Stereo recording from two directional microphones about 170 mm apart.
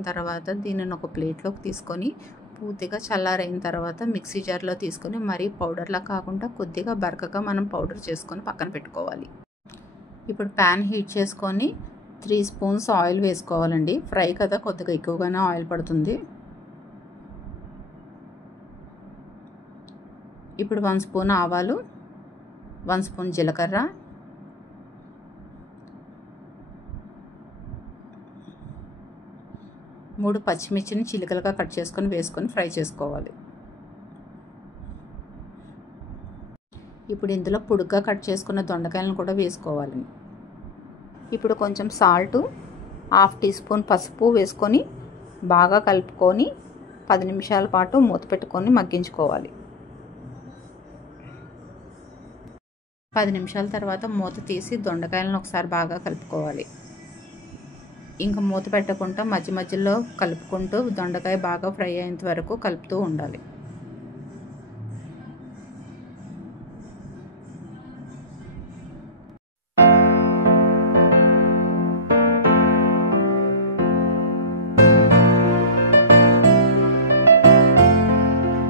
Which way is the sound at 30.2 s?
15° left (ahead or behind).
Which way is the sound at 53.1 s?
15° left (ahead or behind).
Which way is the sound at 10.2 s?
15° left (ahead or behind).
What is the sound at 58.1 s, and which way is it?
A woman's voice, 15° left (ahead or behind).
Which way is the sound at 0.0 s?
20° left (ahead or behind).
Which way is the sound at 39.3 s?
15° left (ahead or behind).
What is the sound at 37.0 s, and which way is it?
Speech, 20° left (ahead or behind).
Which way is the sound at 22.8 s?
15° left (ahead or behind).